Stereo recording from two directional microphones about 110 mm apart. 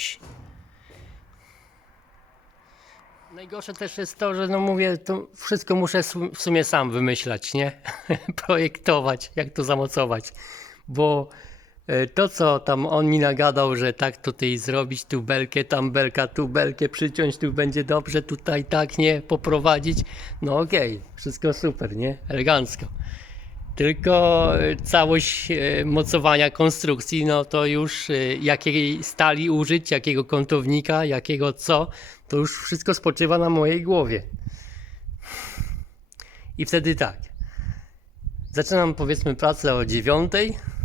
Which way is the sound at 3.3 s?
Centre (ahead or behind).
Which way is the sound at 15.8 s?
25° right (ahead or behind).